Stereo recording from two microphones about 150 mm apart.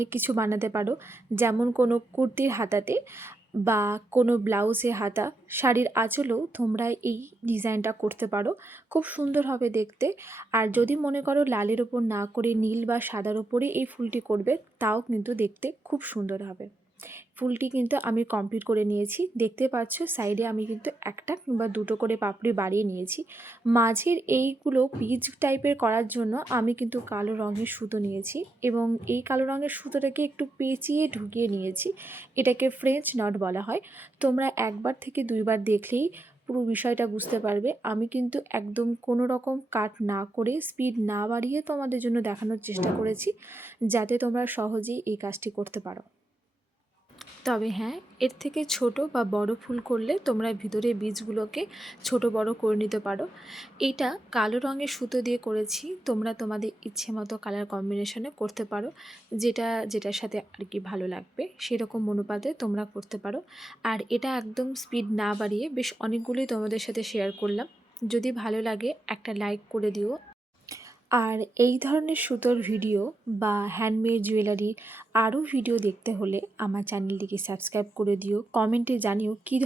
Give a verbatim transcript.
কিছু বানাতে পারো, যেমন কোনো কুর্তির হাতাতে বা কোনো ব্লাউজে হাতা, শাড়ির আঁচলেও তোমরা এই ডিজাইনটা করতে পারো, খুব সুন্দর হবে দেখতে। আর যদি মনে করো লালের ওপর না করে নীল বা সাদার ওপরে এই ফুলটি করবে, তাও কিন্তু দেখতে খুব সুন্দর হবে। ফুলটি কিন্তু আমি কমপ্লিট করে নিয়েছি, দেখতে পাচ্ছ সাইডে আমি কিন্তু একটা কিংবা দুটো করে পাপড়ি বাড়িয়ে নিয়েছি। মাঝের এইগুলো পিচ টাইপের করার জন্য আমি কিন্তু কালো রঙের সুতো নিয়েছি এবং এই কালো রঙের সুতোটাকে একটু পেঁচিয়ে ঢুকিয়ে নিয়েছি। এটাকে ফ্রেঞ্চ নট বলা হয়। তোমরা একবার থেকে দুইবার দেখলেই পুরো বিষয়টা বুঝতে পারবে। আমি কিন্তু একদম কোনো রকম কাট না করে, স্পিড না বাড়িয়ে তোমাদের জন্য দেখানোর চেষ্টা করেছি, যাতে তোমরা সহজেই এই কাজটি করতে পারো। তবে হ্যাঁ, এর থেকে ছোট বা বড় ফুল করলে তোমরা ভিতরে বীজগুলোকে ছোট বড় করে নিতে পারো। এটা কালো রঙের সুতো দিয়ে করেছি, তোমরা তোমাদের ইচ্ছে মতো কালার কম্বিনেশনে করতে পারো, যেটা যেটার সাথে আর কি ভালো লাগবে সেরকম অনুপাতে তোমরা করতে পারো। আর এটা একদম স্পিড না বাড়িয়ে বেশ অনেকগুলোই তোমাদের সাথে শেয়ার করলাম। যদি ভালো লাগে একটা লাইক করে দিও। আর এই ধরনের সুতোর ভিডিও বা হ্যান্ডমেড জুয়েলারি আরও ভিডিও দেখতে হলে আমার চ্যানেলটিকে সাবস্ক্রাইব করে দিও। কমেন্টে জানিও কী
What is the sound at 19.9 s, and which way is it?
A woman's voice, 15° right (ahead or behind).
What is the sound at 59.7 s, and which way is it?
A woman's voice, centre (ahead or behind).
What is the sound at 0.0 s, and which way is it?
A woman's voice, 15° right (ahead or behind).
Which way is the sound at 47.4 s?
Centre (ahead or behind).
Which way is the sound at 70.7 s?
20° right (ahead or behind).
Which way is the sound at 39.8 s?
20° right (ahead or behind).